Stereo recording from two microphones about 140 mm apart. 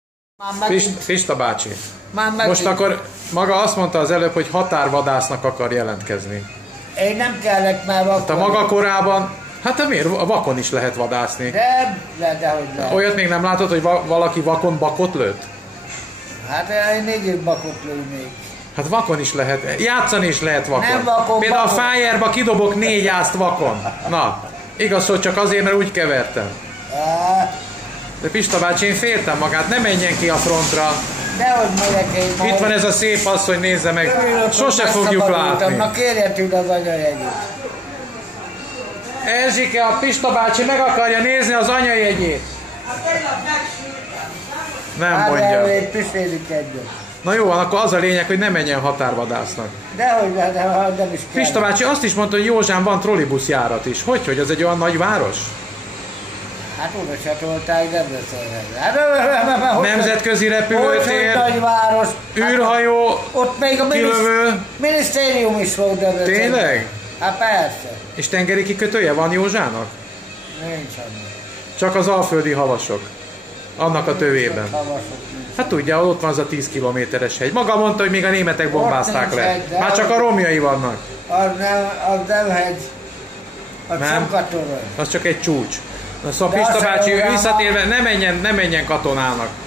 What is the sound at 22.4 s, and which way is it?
Speech, 10° right (ahead or behind).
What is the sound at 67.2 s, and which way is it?
Speech, 10° right (ahead or behind).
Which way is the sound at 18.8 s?
10° right (ahead or behind).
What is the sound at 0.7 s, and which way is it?
A man's voice, 10° right (ahead or behind).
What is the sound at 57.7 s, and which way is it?
Speech, 15° right (ahead or behind).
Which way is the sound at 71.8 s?
10° right (ahead or behind).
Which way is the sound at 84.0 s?
10° right (ahead or behind).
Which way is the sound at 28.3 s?
10° right (ahead or behind).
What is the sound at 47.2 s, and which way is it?
A man's voice, 5° right (ahead or behind).